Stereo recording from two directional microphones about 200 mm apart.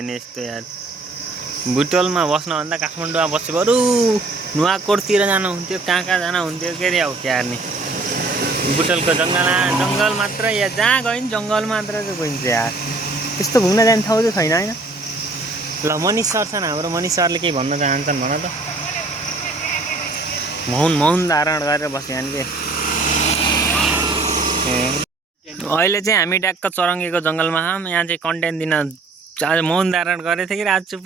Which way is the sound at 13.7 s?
15° left (ahead or behind).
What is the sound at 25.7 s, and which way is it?
Speech, 15° left (ahead or behind).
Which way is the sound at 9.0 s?
30° right (ahead or behind).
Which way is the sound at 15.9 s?
15° right (ahead or behind).